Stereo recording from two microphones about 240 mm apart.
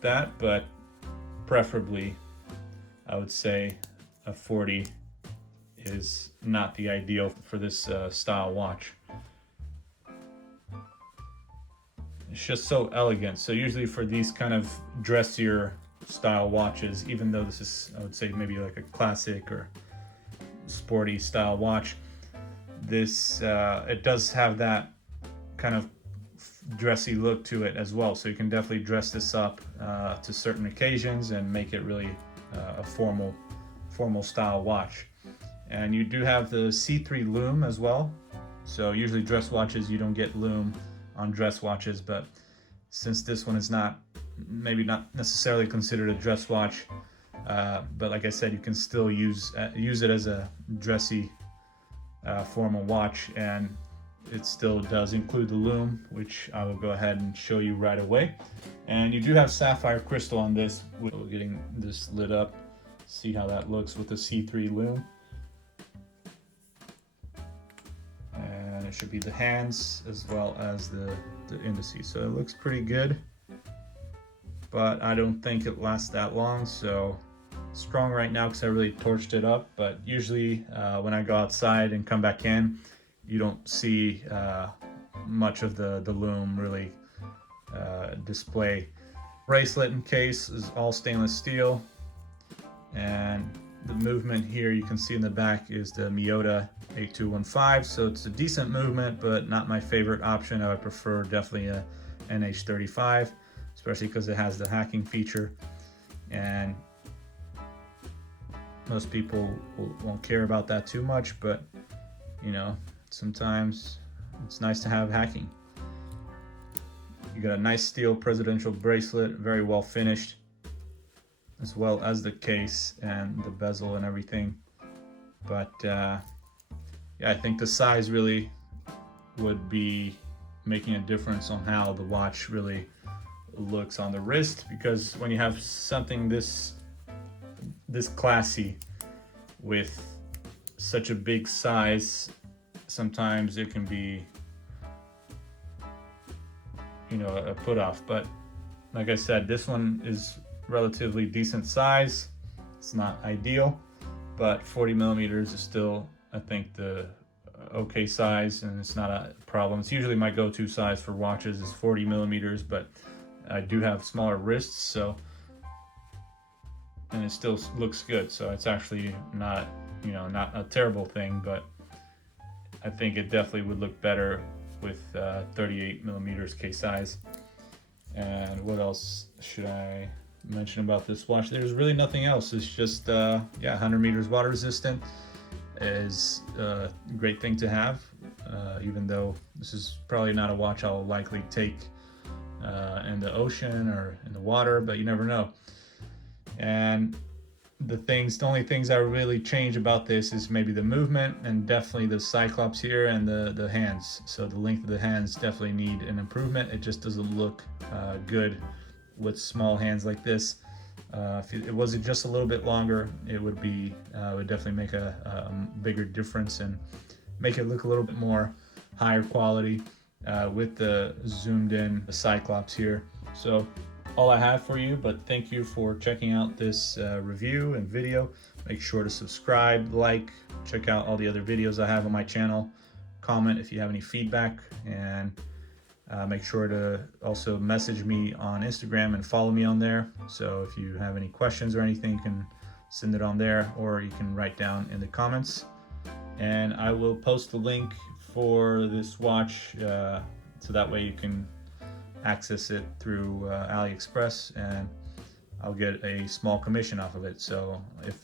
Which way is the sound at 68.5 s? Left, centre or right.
Centre.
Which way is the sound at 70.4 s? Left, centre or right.
Centre.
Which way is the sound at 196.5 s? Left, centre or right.
Centre.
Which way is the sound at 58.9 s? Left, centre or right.
Right.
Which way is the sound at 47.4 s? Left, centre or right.
Centre.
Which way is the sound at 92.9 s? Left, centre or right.
Centre.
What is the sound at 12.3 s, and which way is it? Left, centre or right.
Speech, centre.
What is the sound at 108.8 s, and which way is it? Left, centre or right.
Speech, centre.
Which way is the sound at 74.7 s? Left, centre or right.
Centre.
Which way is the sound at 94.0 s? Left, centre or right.
Centre.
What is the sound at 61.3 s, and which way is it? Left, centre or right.
Speech, centre.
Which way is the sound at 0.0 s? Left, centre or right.
Centre.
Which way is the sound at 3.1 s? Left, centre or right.
Centre.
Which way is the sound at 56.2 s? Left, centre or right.
Centre.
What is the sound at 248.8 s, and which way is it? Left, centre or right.
Speech, right.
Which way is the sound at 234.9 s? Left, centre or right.
Centre.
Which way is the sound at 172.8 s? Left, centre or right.
Centre.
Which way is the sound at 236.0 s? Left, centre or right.
Centre.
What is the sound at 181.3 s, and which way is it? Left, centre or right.
Speech, right.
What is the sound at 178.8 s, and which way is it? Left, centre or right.
Speech, centre.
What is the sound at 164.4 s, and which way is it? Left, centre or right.
Speech, centre.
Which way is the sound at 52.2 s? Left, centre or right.
Centre.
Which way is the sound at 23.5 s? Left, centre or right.
Centre.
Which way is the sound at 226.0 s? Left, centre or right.
Right.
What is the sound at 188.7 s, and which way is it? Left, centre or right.
Speech, centre.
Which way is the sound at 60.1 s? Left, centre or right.
Centre.